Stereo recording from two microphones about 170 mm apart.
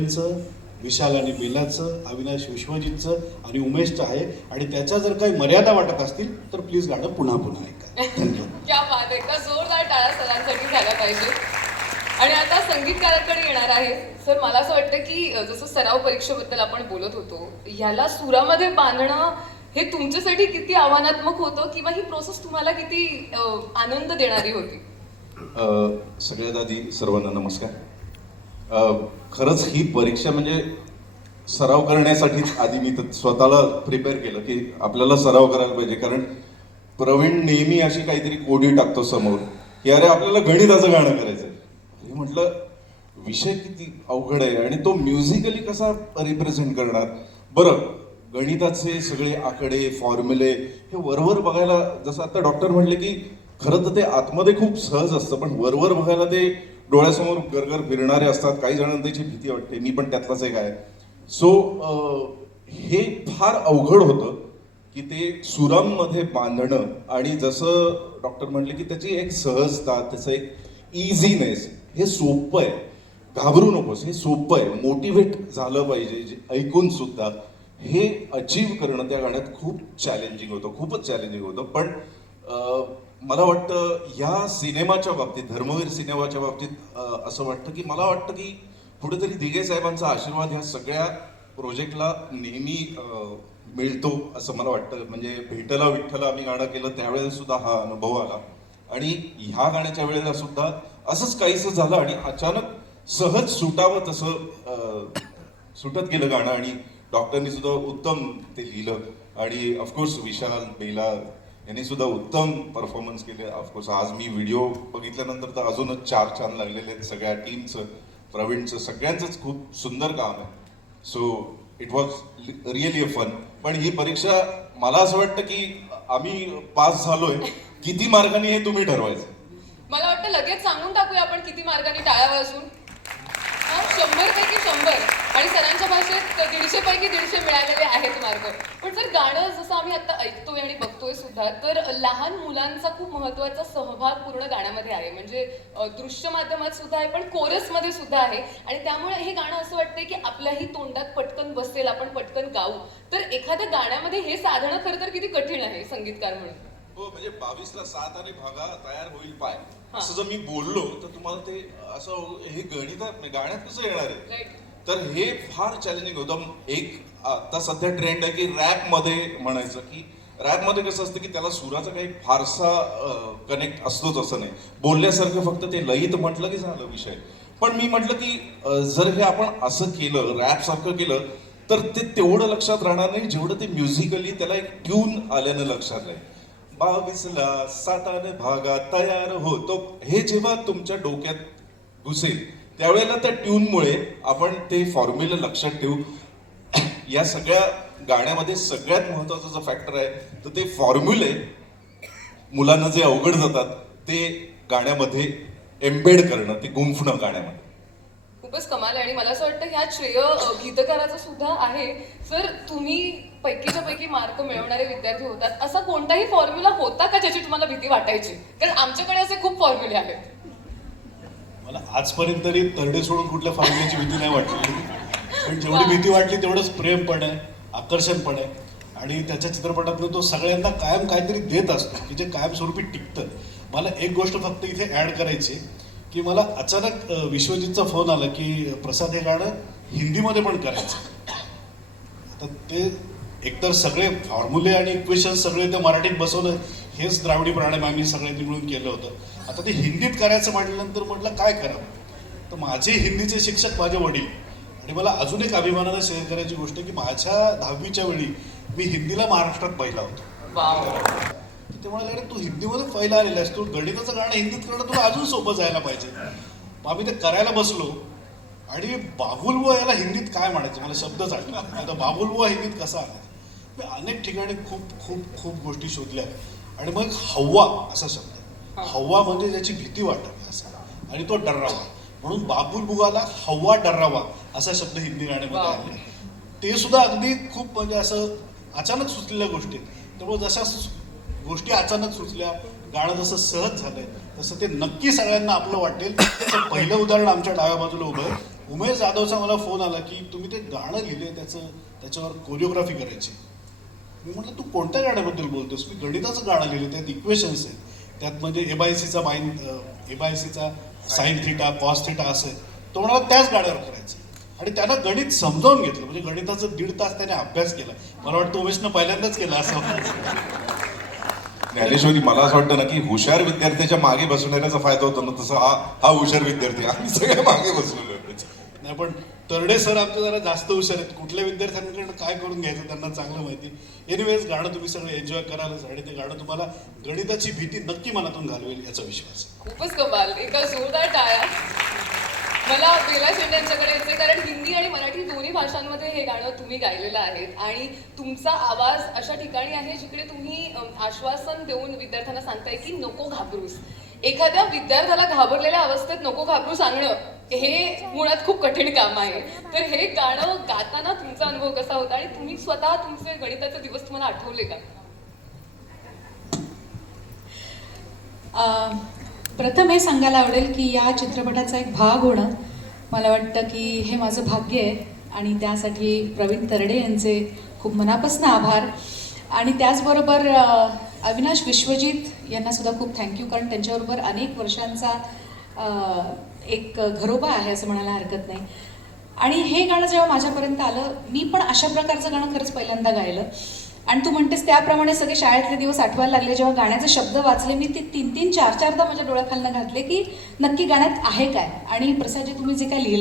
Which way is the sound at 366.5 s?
35° right (ahead or behind).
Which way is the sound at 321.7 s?
35° right (ahead or behind).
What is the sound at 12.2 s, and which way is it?
A woman's voice, 35° right (ahead or behind).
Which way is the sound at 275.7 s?
35° right (ahead or behind).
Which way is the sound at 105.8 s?
35° right (ahead or behind).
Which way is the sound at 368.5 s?
35° right (ahead or behind).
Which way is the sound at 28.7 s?
35° right (ahead or behind).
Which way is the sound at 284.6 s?
35° right (ahead or behind).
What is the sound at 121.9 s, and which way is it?
A man's voice, 35° right (ahead or behind).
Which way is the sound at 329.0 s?
35° right (ahead or behind).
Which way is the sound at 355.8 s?
35° right (ahead or behind).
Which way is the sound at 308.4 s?
35° right (ahead or behind).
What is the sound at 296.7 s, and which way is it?
Speech, 30° right (ahead or behind).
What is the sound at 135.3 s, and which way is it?
A man's voice, 35° right (ahead or behind).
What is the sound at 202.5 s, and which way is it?
A man's voice, 35° right (ahead or behind).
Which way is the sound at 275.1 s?
10° right (ahead or behind).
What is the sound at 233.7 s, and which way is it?
A woman's voice, 35° right (ahead or behind).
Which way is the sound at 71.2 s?
35° right (ahead or behind).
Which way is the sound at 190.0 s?
35° right (ahead or behind).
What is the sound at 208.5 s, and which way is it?
A man's voice, 35° right (ahead or behind).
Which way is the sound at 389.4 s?
35° right (ahead or behind).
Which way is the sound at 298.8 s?
35° right (ahead or behind).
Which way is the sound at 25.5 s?
35° right (ahead or behind).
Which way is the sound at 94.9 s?
35° right (ahead or behind).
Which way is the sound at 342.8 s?
35° right (ahead or behind).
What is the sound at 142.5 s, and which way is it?
A woman's voice, 35° right (ahead or behind).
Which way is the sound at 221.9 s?
35° right (ahead or behind).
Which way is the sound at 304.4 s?
35° right (ahead or behind).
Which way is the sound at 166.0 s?
35° right (ahead or behind).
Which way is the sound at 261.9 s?
35° right (ahead or behind).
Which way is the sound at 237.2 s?
35° right (ahead or behind).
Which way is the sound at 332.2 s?
35° right (ahead or behind).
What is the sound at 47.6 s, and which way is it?
A man's voice, 35° right (ahead or behind).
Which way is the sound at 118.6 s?
35° right (ahead or behind).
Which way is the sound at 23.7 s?
35° right (ahead or behind).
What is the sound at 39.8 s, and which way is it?
A man's voice, 35° right (ahead or behind).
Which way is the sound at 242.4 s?
35° right (ahead or behind).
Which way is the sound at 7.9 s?
35° right (ahead or behind).